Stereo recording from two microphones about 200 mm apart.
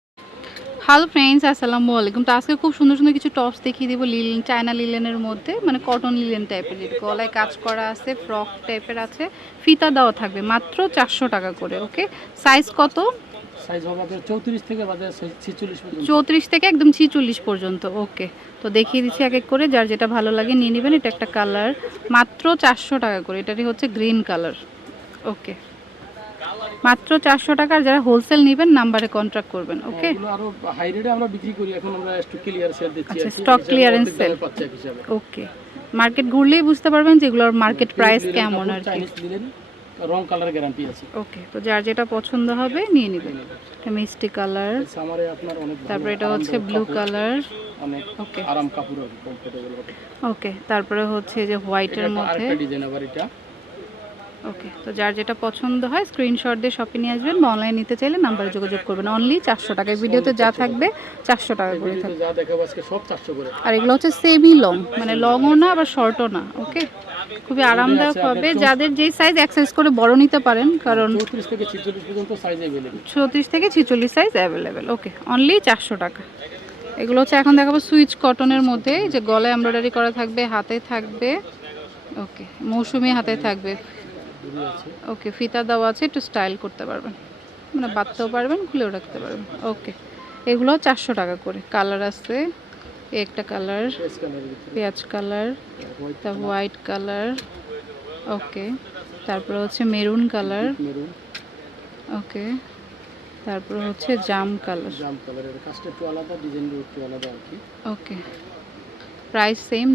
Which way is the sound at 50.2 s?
10° right (ahead or behind).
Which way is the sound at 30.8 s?
50° right (ahead or behind).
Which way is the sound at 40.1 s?
45° right (ahead or behind).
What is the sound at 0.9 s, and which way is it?
A woman's voice, centre (ahead or behind).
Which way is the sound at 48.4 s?
40° right (ahead or behind).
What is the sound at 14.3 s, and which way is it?
Speech, 55° right (ahead or behind).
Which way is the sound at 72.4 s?
45° right (ahead or behind).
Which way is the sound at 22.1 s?
5° right (ahead or behind).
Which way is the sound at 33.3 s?
10° right (ahead or behind).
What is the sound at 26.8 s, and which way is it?
Speech, 10° right (ahead or behind).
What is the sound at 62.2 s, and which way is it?
Speech, 55° right (ahead or behind).